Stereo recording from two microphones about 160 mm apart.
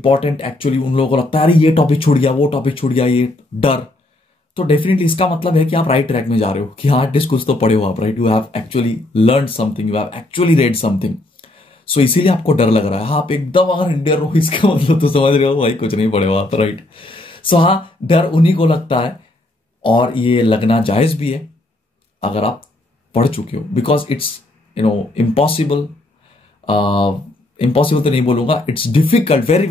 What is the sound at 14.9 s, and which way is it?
Speech, 35° left (ahead or behind).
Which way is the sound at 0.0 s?
35° left (ahead or behind).